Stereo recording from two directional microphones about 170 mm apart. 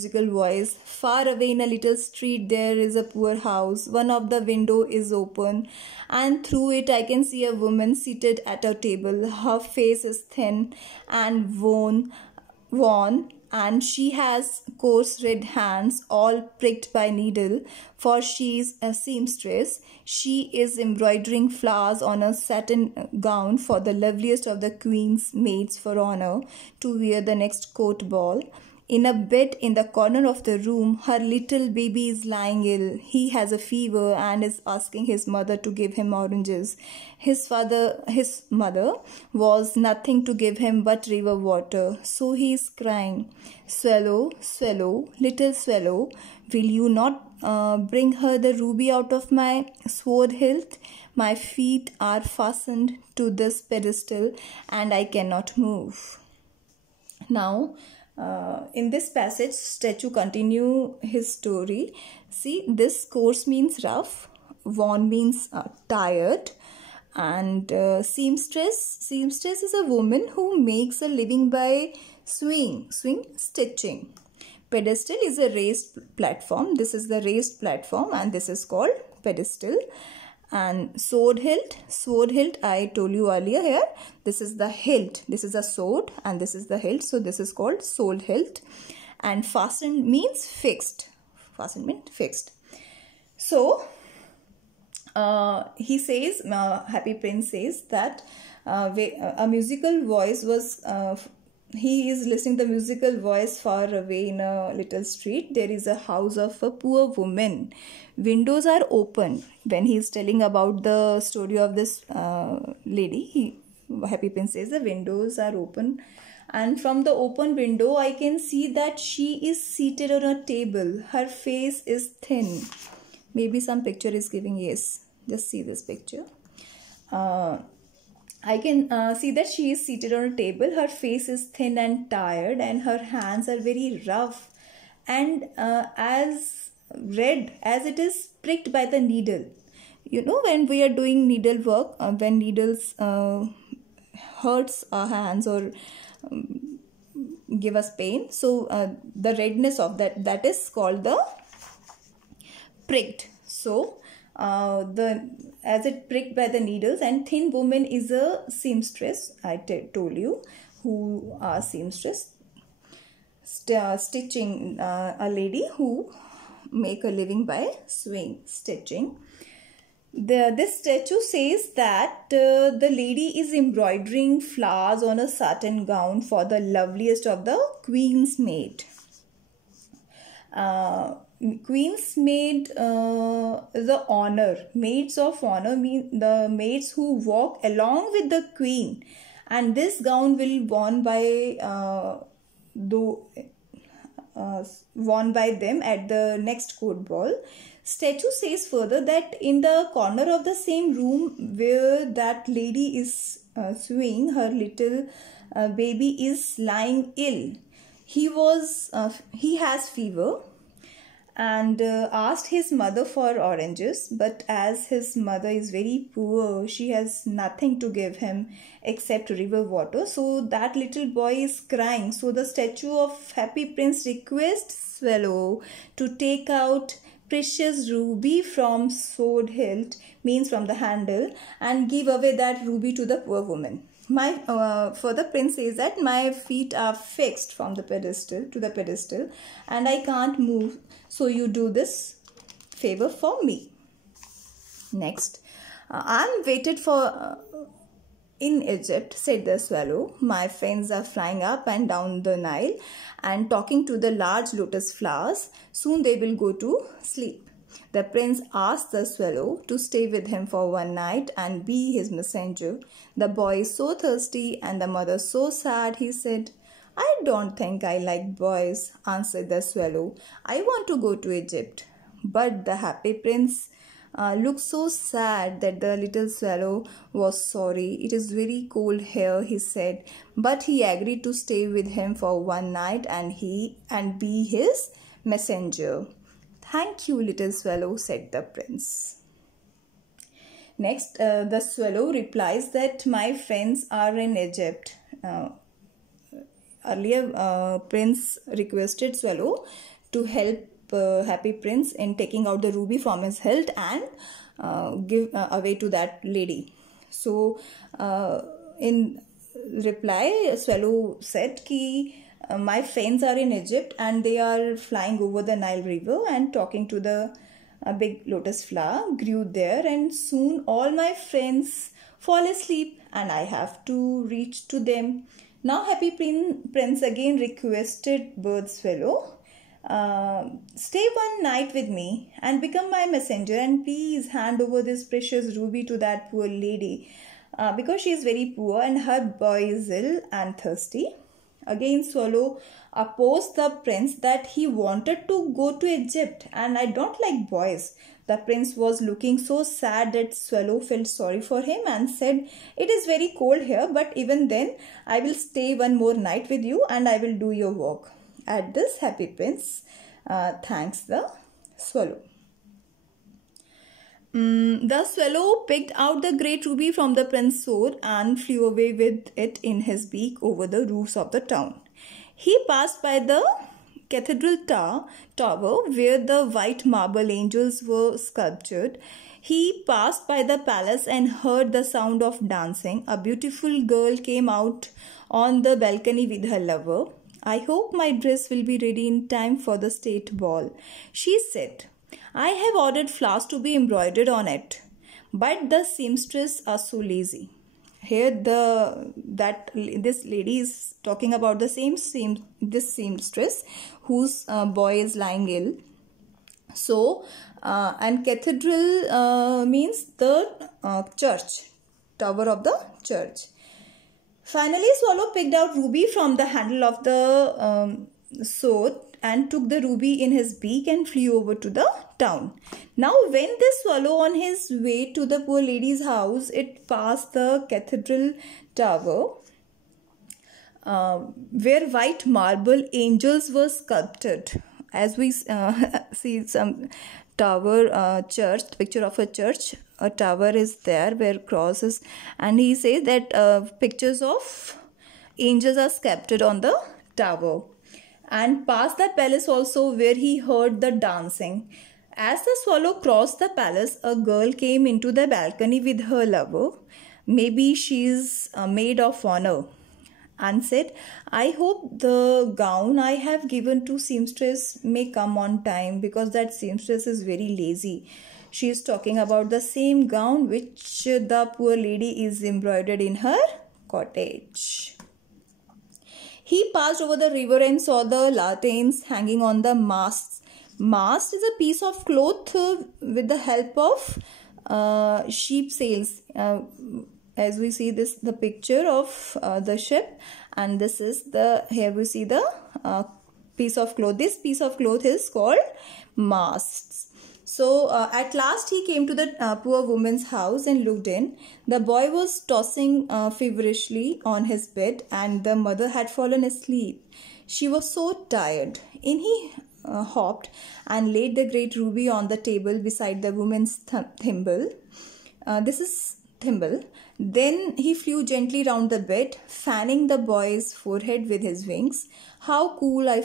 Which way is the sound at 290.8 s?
20° right (ahead or behind).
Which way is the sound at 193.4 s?
40° right (ahead or behind).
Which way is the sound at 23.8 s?
35° right (ahead or behind).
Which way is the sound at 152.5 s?
40° right (ahead or behind).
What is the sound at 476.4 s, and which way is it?
Speech, 30° right (ahead or behind).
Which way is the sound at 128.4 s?
45° right (ahead or behind).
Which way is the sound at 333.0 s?
45° right (ahead or behind).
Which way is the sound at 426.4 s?
50° right (ahead or behind).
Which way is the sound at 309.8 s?
35° right (ahead or behind).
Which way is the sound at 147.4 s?
30° right (ahead or behind).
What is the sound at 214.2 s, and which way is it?
Speech, 45° right (ahead or behind).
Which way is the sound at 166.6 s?
25° right (ahead or behind).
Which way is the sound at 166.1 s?
30° right (ahead or behind).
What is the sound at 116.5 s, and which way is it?
Speech, 50° right (ahead or behind).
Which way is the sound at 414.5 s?
25° right (ahead or behind).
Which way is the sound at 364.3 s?
45° right (ahead or behind).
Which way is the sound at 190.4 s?
35° right (ahead or behind).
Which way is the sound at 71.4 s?
25° right (ahead or behind).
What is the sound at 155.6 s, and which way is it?
A woman's voice, 45° right (ahead or behind).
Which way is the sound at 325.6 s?
30° right (ahead or behind).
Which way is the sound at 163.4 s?
25° right (ahead or behind).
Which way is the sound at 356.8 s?
30° right (ahead or behind).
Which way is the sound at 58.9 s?
45° right (ahead or behind).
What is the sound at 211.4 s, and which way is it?
Speech, 40° right (ahead or behind).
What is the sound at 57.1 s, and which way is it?
Speech, 30° right (ahead or behind).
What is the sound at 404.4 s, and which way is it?
A woman's voice, 30° right (ahead or behind).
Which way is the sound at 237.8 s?
30° right (ahead or behind).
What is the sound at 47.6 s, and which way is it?
Speech, 35° right (ahead or behind).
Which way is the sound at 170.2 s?
50° right (ahead or behind).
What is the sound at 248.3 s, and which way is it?
Speech, 20° right (ahead or behind).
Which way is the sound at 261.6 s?
25° right (ahead or behind).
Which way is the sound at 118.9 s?
40° right (ahead or behind).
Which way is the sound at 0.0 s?
40° right (ahead or behind).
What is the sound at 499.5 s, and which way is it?
A woman's voice, 20° right (ahead or behind).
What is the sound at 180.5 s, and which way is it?
A woman's voice, 40° right (ahead or behind).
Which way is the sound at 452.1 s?
60° right (ahead or behind).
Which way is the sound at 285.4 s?
25° right (ahead or behind).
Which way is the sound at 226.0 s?
45° right (ahead or behind).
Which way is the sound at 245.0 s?
20° right (ahead or behind).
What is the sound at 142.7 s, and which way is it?
A woman's voice, 40° right (ahead or behind).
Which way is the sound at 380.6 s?
40° right (ahead or behind).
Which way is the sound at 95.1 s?
45° right (ahead or behind).